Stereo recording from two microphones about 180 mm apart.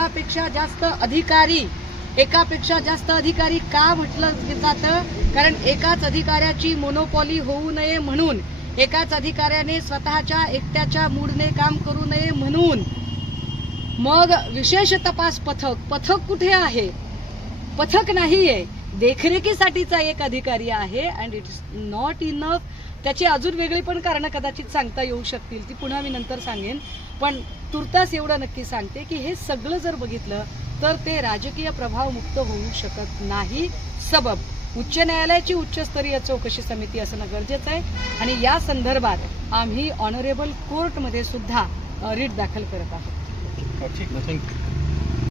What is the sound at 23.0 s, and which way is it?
Speech, 5° right (ahead or behind).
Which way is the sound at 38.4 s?
10° right (ahead or behind).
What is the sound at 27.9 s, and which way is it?
Speech, 10° right (ahead or behind).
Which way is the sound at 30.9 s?
10° right (ahead or behind).